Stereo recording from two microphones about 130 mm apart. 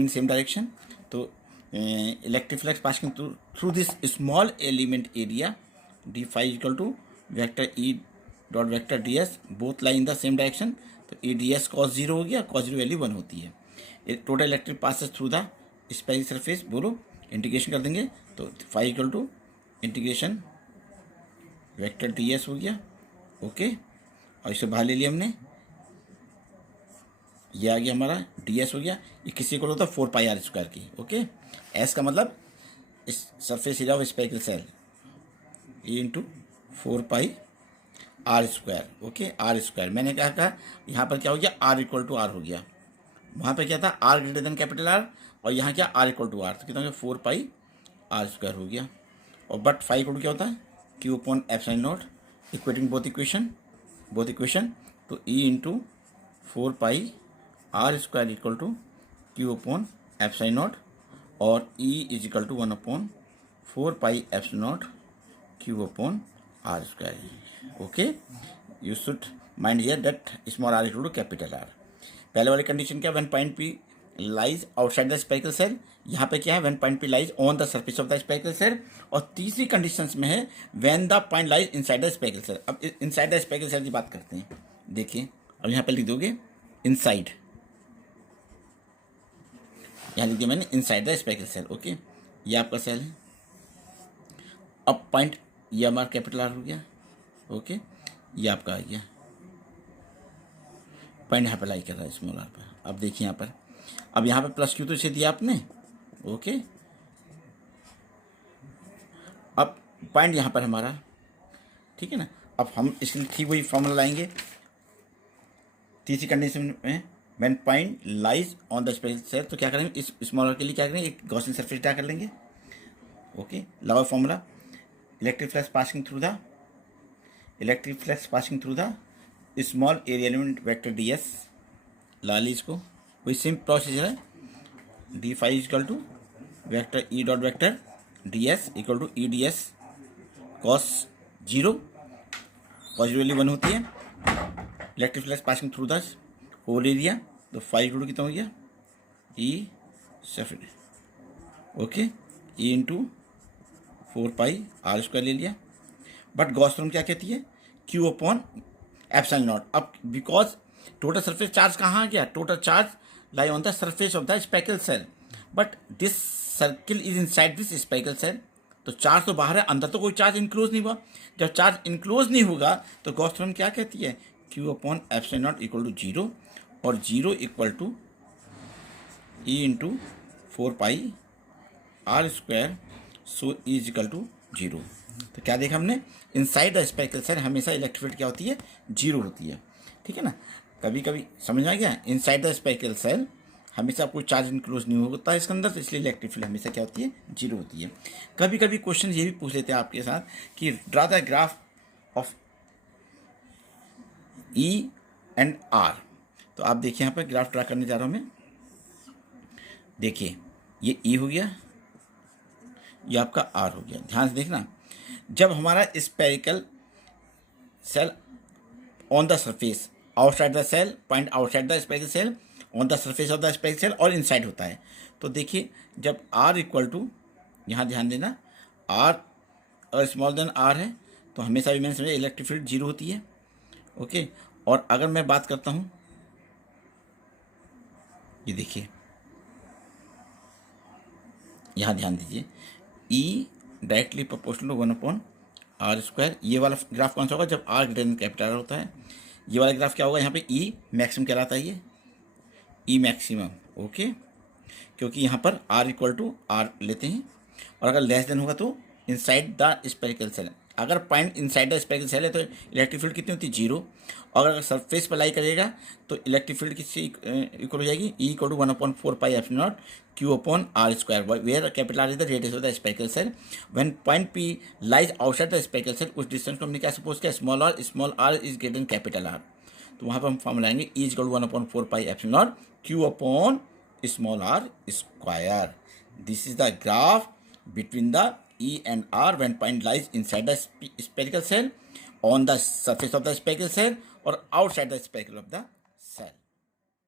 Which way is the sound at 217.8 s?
55° right (ahead or behind).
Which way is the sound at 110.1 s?
35° right (ahead or behind).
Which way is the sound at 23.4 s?
50° right (ahead or behind).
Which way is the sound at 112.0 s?
40° right (ahead or behind).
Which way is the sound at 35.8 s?
45° right (ahead or behind).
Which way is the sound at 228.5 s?
55° right (ahead or behind).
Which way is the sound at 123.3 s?
65° right (ahead or behind).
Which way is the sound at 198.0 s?
40° right (ahead or behind).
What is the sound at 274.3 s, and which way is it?
Speech, 45° right (ahead or behind).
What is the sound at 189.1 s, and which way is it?
Speech, 25° right (ahead or behind).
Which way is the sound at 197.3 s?
30° right (ahead or behind).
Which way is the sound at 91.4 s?
50° right (ahead or behind).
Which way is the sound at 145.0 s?
50° right (ahead or behind).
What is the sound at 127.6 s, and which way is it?
Speech, 65° right (ahead or behind).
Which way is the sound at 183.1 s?
55° right (ahead or behind).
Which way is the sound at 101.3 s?
40° right (ahead or behind).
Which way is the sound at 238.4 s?
55° right (ahead or behind).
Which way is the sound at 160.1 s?
45° right (ahead or behind).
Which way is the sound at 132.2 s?
40° right (ahead or behind).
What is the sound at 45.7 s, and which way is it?
Speech, 40° right (ahead or behind).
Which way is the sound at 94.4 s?
40° right (ahead or behind).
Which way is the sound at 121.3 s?
65° right (ahead or behind).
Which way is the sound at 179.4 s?
50° right (ahead or behind).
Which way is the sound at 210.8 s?
60° right (ahead or behind).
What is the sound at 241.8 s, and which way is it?
A man's voice, 45° right (ahead or behind).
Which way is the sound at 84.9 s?
45° right (ahead or behind).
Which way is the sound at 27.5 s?
50° right (ahead or behind).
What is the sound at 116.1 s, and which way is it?
Speech, 60° right (ahead or behind).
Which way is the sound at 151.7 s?
60° right (ahead or behind).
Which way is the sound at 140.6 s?
50° right (ahead or behind).